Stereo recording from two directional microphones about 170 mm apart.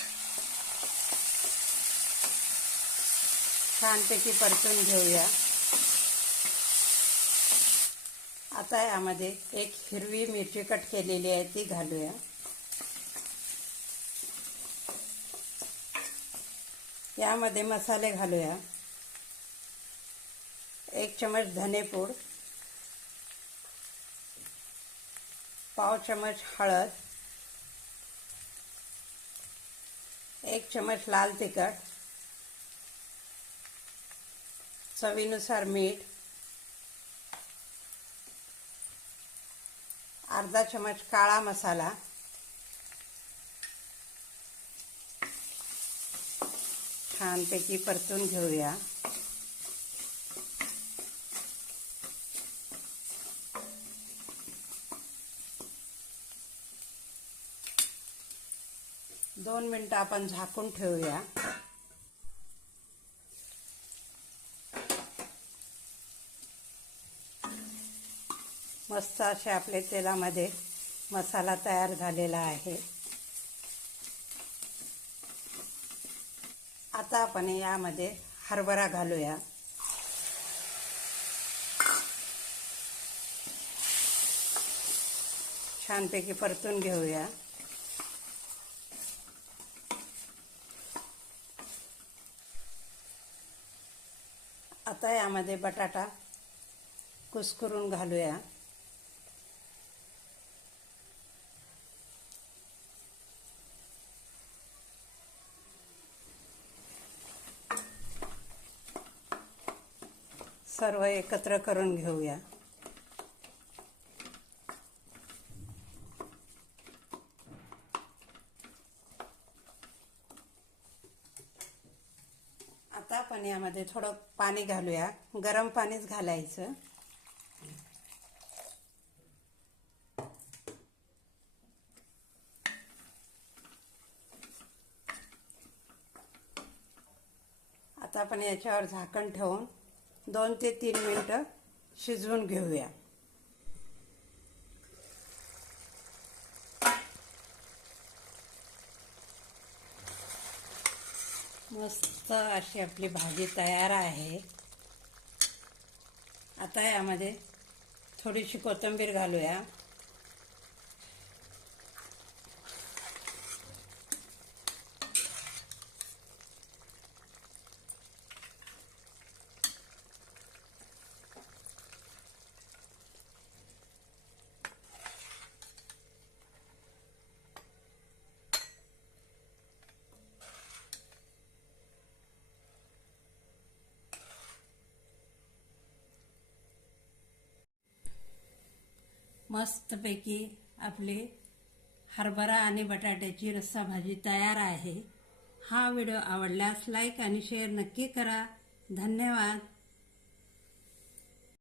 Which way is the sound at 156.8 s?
50° left (ahead or behind).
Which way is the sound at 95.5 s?
5° left (ahead or behind).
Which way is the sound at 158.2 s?
35° left (ahead or behind).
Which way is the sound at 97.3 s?
20° left (ahead or behind).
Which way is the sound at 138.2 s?
30° left (ahead or behind).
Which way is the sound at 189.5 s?
35° left (ahead or behind).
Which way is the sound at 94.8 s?
25° left (ahead or behind).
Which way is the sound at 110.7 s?
5° left (ahead or behind).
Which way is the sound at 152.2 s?
40° left (ahead or behind).